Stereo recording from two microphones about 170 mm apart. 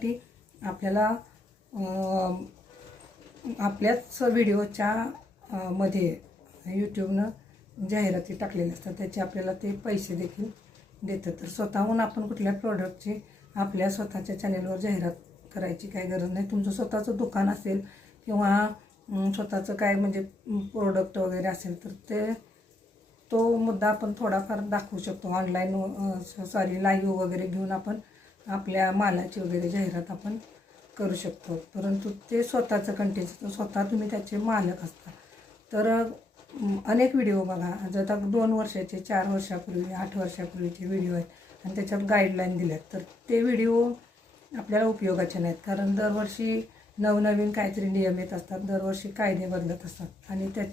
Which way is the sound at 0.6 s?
15° right (ahead or behind).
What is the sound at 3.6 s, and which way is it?
Speech, 15° right (ahead or behind).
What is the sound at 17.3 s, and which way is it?
Speech, 15° right (ahead or behind).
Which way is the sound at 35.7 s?
15° right (ahead or behind).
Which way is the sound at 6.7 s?
15° right (ahead or behind).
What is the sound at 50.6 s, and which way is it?
Speech, 15° right (ahead or behind).